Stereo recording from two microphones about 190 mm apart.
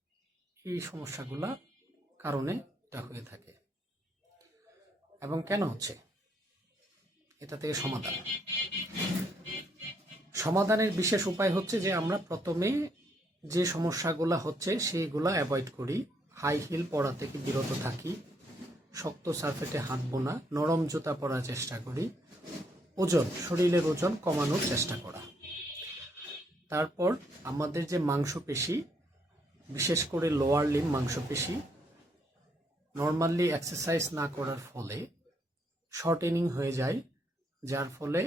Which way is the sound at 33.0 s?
15° right (ahead or behind).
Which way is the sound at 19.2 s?
15° right (ahead or behind).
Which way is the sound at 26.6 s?
15° right (ahead or behind).